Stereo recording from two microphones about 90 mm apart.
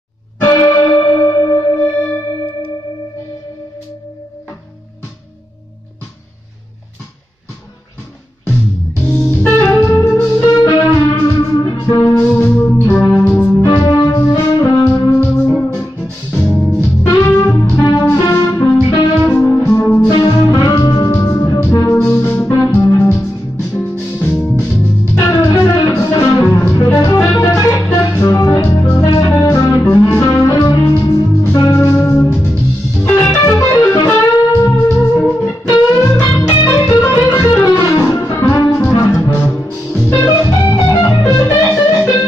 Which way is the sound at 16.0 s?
15° left (ahead or behind).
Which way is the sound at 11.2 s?
45° left (ahead or behind).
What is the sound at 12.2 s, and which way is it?
Music, 30° left (ahead or behind).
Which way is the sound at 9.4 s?
30° left (ahead or behind).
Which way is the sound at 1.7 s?
30° left (ahead or behind).